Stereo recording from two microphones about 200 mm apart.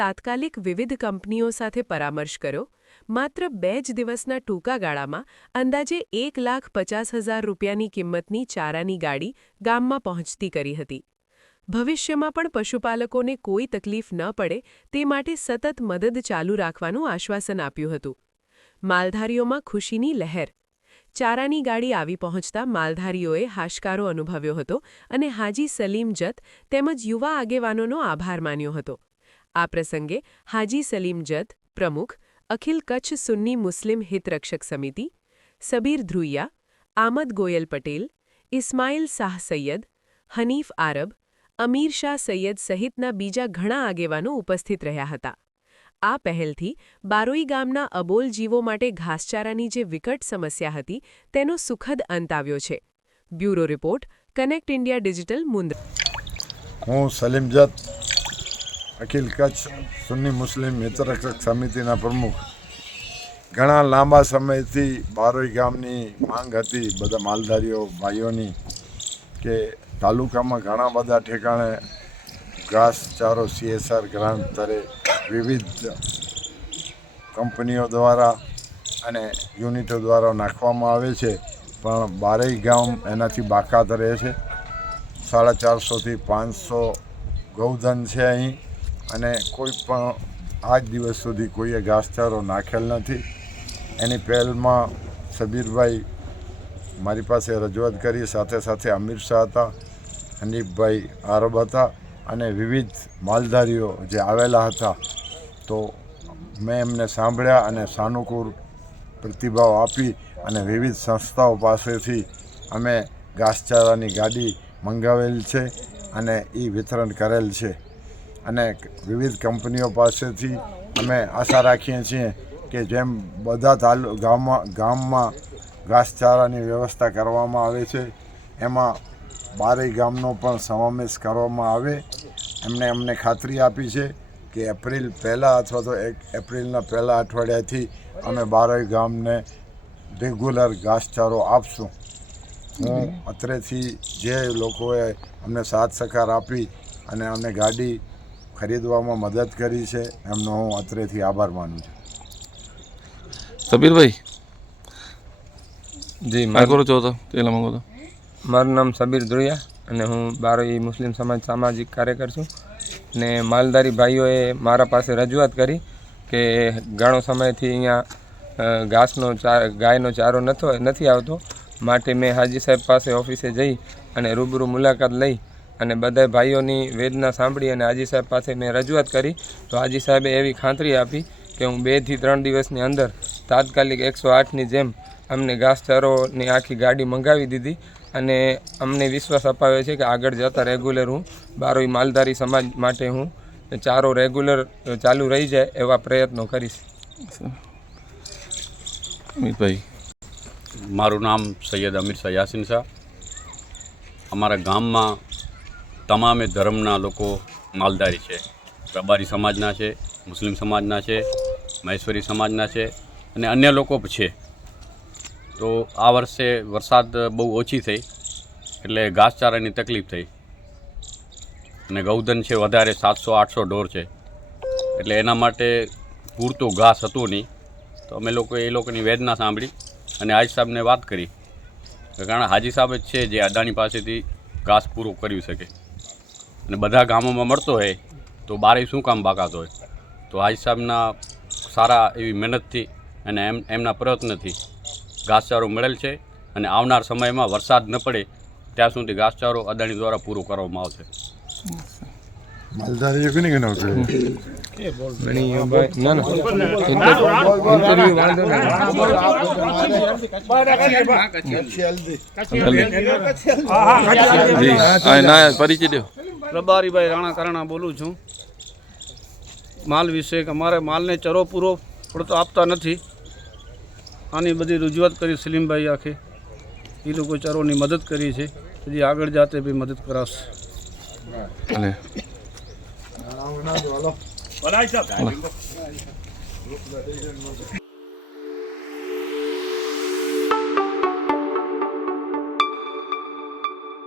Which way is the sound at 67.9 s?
5° right (ahead or behind).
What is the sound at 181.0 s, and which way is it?
Speech, centre (ahead or behind).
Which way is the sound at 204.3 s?
Centre (ahead or behind).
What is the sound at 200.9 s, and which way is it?
Speech, 5° right (ahead or behind).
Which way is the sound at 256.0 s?
25° right (ahead or behind).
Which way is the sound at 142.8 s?
Centre (ahead or behind).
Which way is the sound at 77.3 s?
5° right (ahead or behind).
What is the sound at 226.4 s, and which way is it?
A man's voice, centre (ahead or behind).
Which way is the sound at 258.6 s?
10° right (ahead or behind).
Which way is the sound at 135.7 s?
5° right (ahead or behind).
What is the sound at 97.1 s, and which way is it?
Speech, 5° right (ahead or behind).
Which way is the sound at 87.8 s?
5° right (ahead or behind).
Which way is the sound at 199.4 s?
Centre (ahead or behind).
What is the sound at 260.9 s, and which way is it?
Speech, 55° left (ahead or behind).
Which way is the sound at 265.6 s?
Centre (ahead or behind).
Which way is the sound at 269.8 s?
Centre (ahead or behind).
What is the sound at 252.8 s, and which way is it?
Speech, 20° right (ahead or behind).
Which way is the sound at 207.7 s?
Centre (ahead or behind).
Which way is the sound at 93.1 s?
45° left (ahead or behind).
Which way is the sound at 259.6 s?
20° left (ahead or behind).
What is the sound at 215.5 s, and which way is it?
Speech, 5° left (ahead or behind).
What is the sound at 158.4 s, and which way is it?
Speech, 10° right (ahead or behind).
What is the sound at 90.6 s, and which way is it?
Speech, 5° right (ahead or behind).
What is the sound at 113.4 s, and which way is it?
A man's voice, 5° right (ahead or behind).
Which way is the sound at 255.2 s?
55° right (ahead or behind).